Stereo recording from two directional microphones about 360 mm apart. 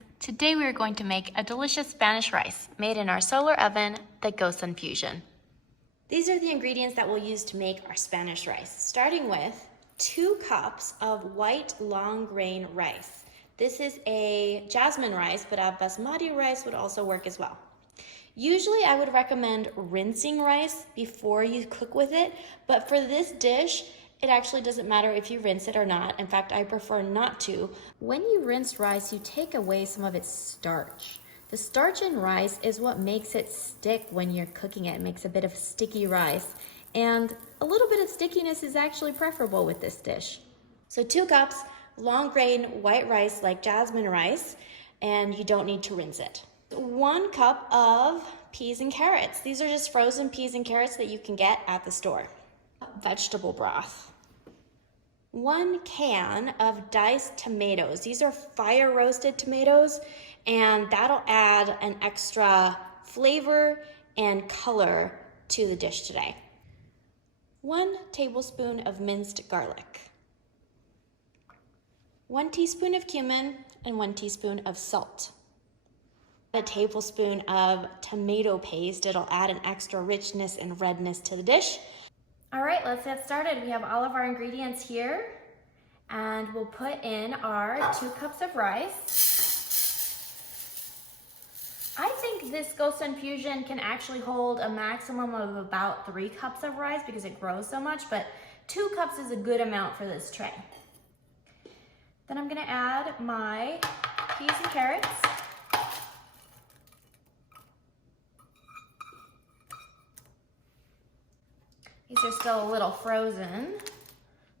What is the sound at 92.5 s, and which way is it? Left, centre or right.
A woman's voice, centre.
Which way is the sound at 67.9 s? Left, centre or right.
Centre.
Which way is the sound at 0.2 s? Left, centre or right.
Centre.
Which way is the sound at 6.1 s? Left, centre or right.
Right.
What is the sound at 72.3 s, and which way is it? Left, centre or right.
A woman's voice, centre.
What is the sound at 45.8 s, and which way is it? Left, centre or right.
A woman's voice, centre.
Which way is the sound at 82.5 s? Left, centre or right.
Centre.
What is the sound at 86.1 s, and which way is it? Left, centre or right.
A woman's voice, centre.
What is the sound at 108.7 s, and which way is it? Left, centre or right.
Glass, centre.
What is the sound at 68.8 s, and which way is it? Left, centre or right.
A woman's voice, centre.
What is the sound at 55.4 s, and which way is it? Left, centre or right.
A woman's voice, centre.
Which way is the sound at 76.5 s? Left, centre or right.
Centre.